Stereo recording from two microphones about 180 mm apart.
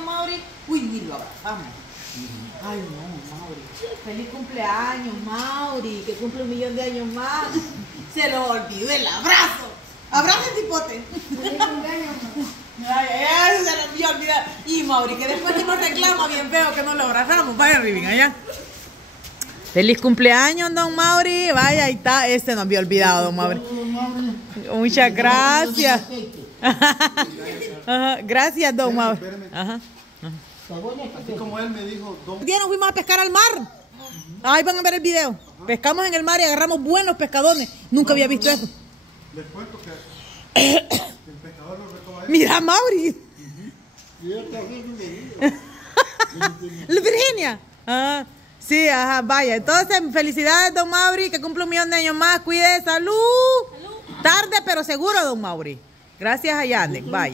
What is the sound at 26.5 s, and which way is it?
Speech, 15° right (ahead or behind).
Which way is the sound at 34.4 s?
30° right (ahead or behind).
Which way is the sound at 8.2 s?
20° right (ahead or behind).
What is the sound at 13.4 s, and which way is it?
A woman's voice, 30° right (ahead or behind).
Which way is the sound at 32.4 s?
45° right (ahead or behind).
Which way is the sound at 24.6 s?
15° right (ahead or behind).